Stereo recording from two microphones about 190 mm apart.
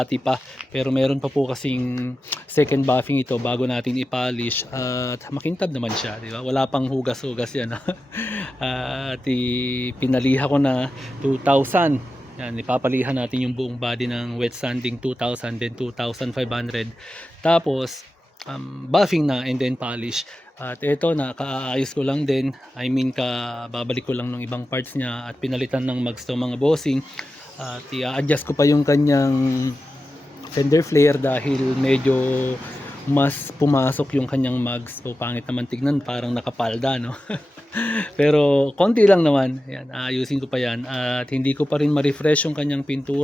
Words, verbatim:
pa, pero meron pa po kasing second buffing ito bago natin i-polish at makintab naman siya, di ba? Wala pang hugas-hugas yan. At pinaliha ko na two thousand. Yan, ipapalihan natin yung buong body ng wet sanding two thousand, then two thousand five hundred. Tapos um, buffing na and then polish. At ito, nakaayos ko lang din, I mean ka babalik ko lang ng ibang parts niya at pinalitan ng mags to mga bossing. At i-adjust ko pa yung kanyang fender flare dahil medyo mas pumasok yung kanyang mags. So pangit naman tignan, parang nakapalda, no? Pero konti lang naman. Yan, ayusin ko pa yan. At hindi ko pa rin ma-refresh yung kanyang pintura.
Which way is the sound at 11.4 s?
10° right (ahead or behind).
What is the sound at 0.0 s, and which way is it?
Speech, 5° left (ahead or behind).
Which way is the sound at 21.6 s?
5° left (ahead or behind).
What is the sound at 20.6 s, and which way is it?
Speech, 10° left (ahead or behind).